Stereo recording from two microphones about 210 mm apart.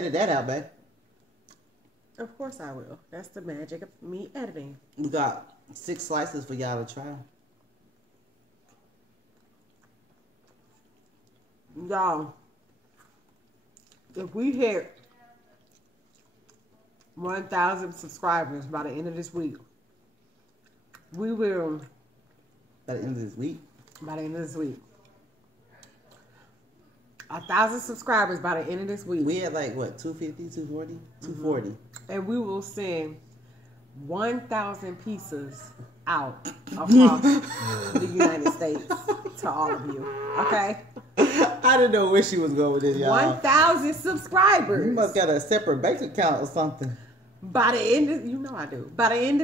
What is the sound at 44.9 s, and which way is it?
A woman's voice, 35° right (ahead or behind).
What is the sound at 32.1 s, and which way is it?
A woman's voice, 10° right (ahead or behind).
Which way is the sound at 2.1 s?
10° right (ahead or behind).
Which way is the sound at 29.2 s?
40° right (ahead or behind).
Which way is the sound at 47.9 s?
15° right (ahead or behind).